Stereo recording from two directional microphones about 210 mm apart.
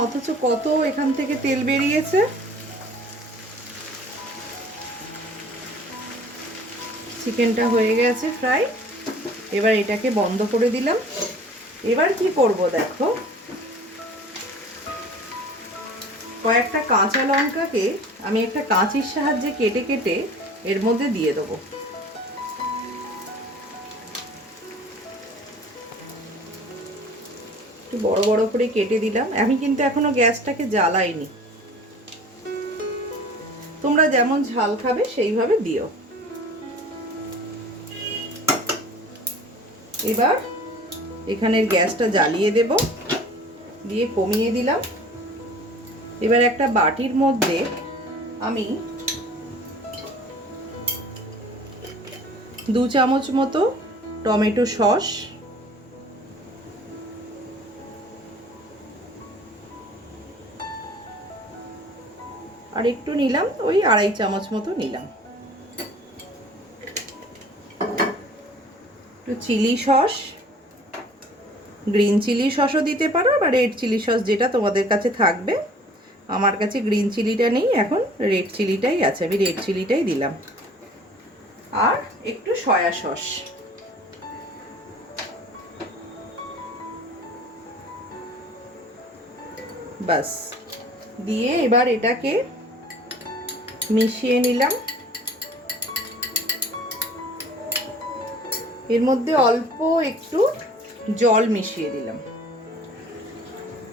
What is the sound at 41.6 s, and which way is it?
A woman's voice, 25° right (ahead or behind).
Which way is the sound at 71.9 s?
25° right (ahead or behind).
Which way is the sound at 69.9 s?
30° right (ahead or behind).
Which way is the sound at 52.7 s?
25° right (ahead or behind).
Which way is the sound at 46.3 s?
30° right (ahead or behind).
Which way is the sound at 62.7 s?
20° right (ahead or behind).